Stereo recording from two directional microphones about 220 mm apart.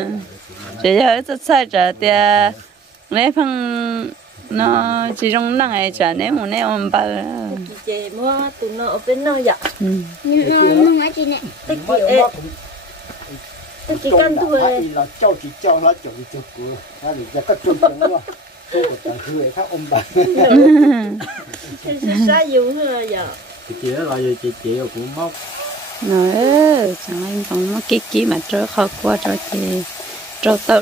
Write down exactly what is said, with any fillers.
这要这菜着的，那份那这种那个着，那我那我们把。这么都那边那呀。嗯。你那那个呢？这个。这个干多嘞。那叫起叫那叫起叫过，那你这个最重要。这个但是他我们把。这是啥油了呀？这个来这这有古猫。nữa chẳng anh còn nó kí kí mà trơ khó qua cho chị trâu tao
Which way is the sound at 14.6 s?
30° left (ahead or behind).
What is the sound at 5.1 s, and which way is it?
Speech, 10° right (ahead or behind).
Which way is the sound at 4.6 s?
30° right (ahead or behind).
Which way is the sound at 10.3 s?
50° left (ahead or behind).